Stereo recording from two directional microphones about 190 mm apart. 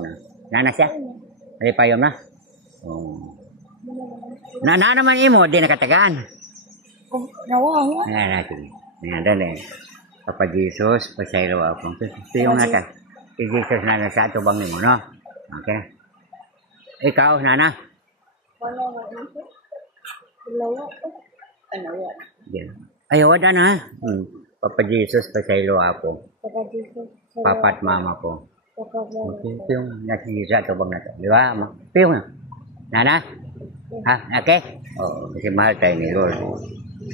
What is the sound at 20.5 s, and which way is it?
Speech, 5° right (ahead or behind).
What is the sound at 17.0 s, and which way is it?
A man's voice, 75° right (ahead or behind).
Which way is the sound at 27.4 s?
75° right (ahead or behind).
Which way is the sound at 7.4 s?
30° right (ahead or behind).